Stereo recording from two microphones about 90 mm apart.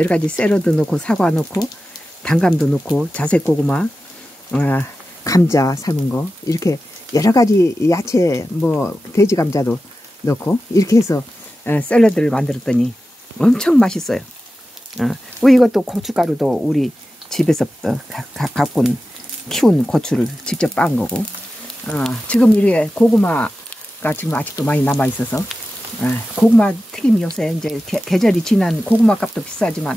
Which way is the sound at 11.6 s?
20° left (ahead or behind).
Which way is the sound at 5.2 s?
35° left (ahead or behind).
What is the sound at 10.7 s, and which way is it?
Speech, 35° left (ahead or behind).